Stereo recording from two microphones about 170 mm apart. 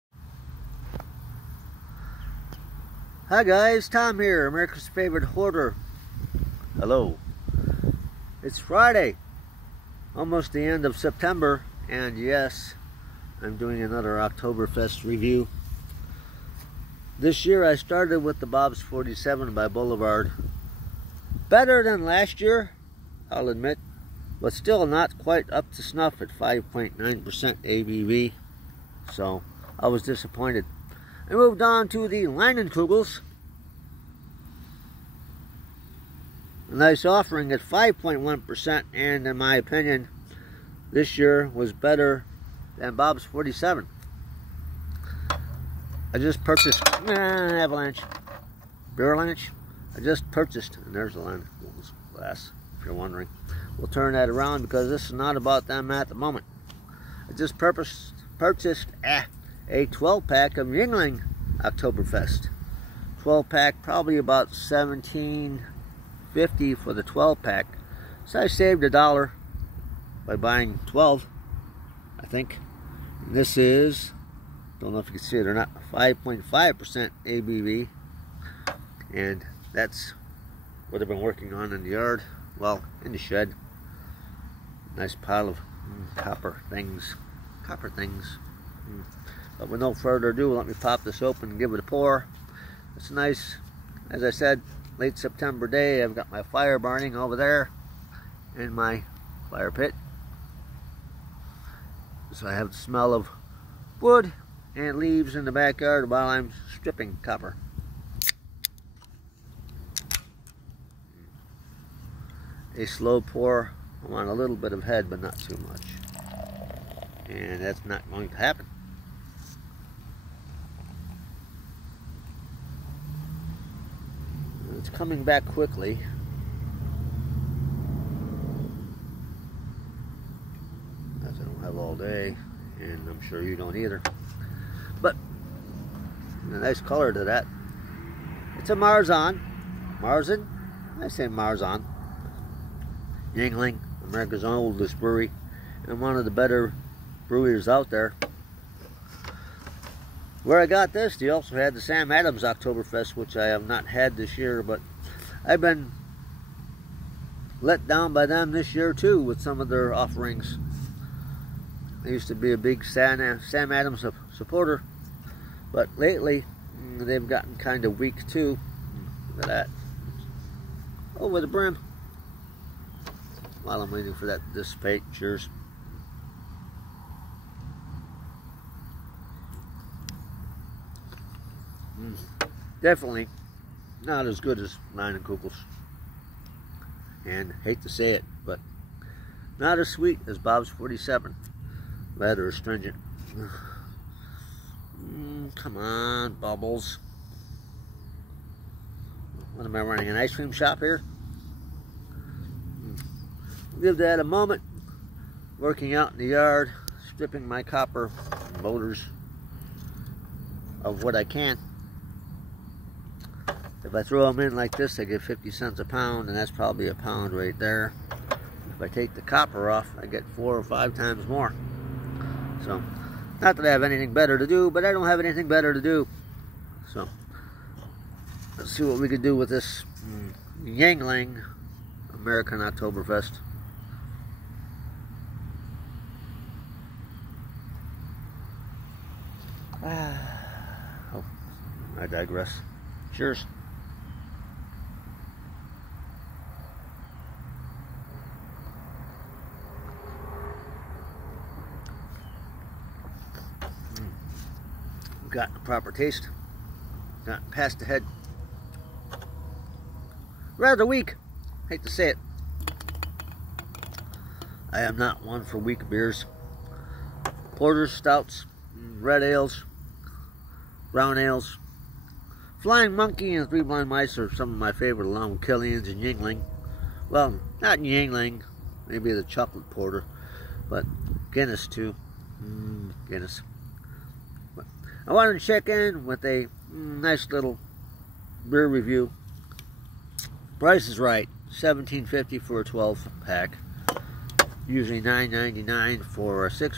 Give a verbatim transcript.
Hi guys, Tom here, America's favorite hoarder. Hello. It's Friday, almost the end of September, and yes, I'm doing another Oktoberfest review. This year I started with the Bob's forty-seven by Boulevard. Better than last year, I'll admit, but still not quite up to snuff at five point nine percent A B V, so I was disappointed. I moved on to the Leinenkugels. A nice offering at five point one percent, and in my opinion, this year was better than Bob's forty-seven. I just purchased, eh, avalanche, Beerlanche. I just purchased, and there's the Leinenkugels glass, if you're wondering. We'll turn that around because this is not about them at the moment. I just purposed, purchased eh, a twelve pack of Yuengling Oktoberfest. twelve pack, probably about seventeen fifty for the twelve pack. So I saved a dollar by buying twelve, I think. And this is, don't know if you can see it or not, five point five percent A B V. And that's what I've been working on in the yard. Well, in the shed. Nice pile of mm, copper things. Copper things. Mm. But with no further ado, let me pop this open and give it a pour. It's a nice, as I said, late September day. I've got my fire burning over there in my fire pit. So I have the smell of wood and leaves in the backyard while I'm stripping copper. A slow pour. I want a little bit of head, but not too much. And that's not going to happen. It's coming back quickly. As I don't have all day, and I'm sure you don't either. But a nice color to that. It's a Marzen. Marzen? I say Marzen. Yuengling, America's oldest brewery, and one of the better brewers out there. Where I got this, they also had the Sam Adams Oktoberfest, which I have not had this year, but I've been let down by them this year too with some of their offerings. I used to be a big Sam, Sam Adams supporter, but lately they've gotten kind of weak too. Look at that. Over the brim. While I'm waiting for that to dissipate, cheers. Mm. Definitely not as good as Leinenkugels. And hate to say it, but not as sweet as Bob's forty-seven. Rather astringent. Mm, come on, bubbles. What am I running, an ice cream shop here? Give that a moment. Working out in the yard, stripping my copper motors of what I can. If I throw them in like this, I get fifty cents a pound, and that's probably a pound right there. If I take the copper off, I get four or five times more. So, not that I have anything better to do, but I don't have anything better to do. So, let's see what we can do with this mm, Yuengling American Oktoberfest. Oh, I digress. Cheers. Mm. Got the proper taste. Got past the head. Rather weak. Hate to say it. I am not one for weak beers. Porters, stouts, red ales, brown ales. Flying Monkey and Three Blind Mice are some of my favorite, along with Killian's and Yuengling. Well, not Yuengling, maybe the chocolate porter, but Guinness too. Mm, Guinness. But I wanted to check in with a nice little beer review. Price is right, seventeen fifty for a twelve pack. Usually nine ninety-nine for a six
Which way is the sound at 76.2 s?
30° left (ahead or behind).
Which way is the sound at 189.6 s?
20° left (ahead or behind).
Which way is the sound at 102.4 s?
Centre (ahead or behind).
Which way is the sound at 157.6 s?
15° left (ahead or behind).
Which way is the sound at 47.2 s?
20° left (ahead or behind).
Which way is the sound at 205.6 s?
20° left (ahead or behind).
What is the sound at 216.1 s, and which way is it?
Speech, 20° left (ahead or behind).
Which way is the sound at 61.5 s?
Centre (ahead or behind).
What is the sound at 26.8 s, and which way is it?
Speech, 25° left (ahead or behind).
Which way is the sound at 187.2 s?
15° left (ahead or behind).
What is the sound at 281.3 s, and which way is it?
Speech, 15° left (ahead or behind).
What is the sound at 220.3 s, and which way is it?
Speech, 40° right (ahead or behind).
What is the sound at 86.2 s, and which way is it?
Speech, 10° right (ahead or behind).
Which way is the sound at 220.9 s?
15° right (ahead or behind).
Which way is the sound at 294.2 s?
20° left (ahead or behind).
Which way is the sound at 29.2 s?
25° left (ahead or behind).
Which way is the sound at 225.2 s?
10° left (ahead or behind).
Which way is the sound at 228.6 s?
5° left (ahead or behind).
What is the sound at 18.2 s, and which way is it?
Speech, centre (ahead or behind).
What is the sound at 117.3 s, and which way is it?
Speech, centre (ahead or behind).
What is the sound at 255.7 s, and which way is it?
Speech, 5° left (ahead or behind).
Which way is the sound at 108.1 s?
35° left (ahead or behind).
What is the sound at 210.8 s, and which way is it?
Speech, 15° right (ahead or behind).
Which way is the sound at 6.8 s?
5° left (ahead or behind).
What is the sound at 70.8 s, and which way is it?
Speech, 40° left (ahead or behind).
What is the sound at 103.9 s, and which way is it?
Speech, centre (ahead or behind).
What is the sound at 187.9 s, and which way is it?
Speech, 30° left (ahead or behind).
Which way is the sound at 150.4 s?
Centre (ahead or behind).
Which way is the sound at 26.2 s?
15° left (ahead or behind).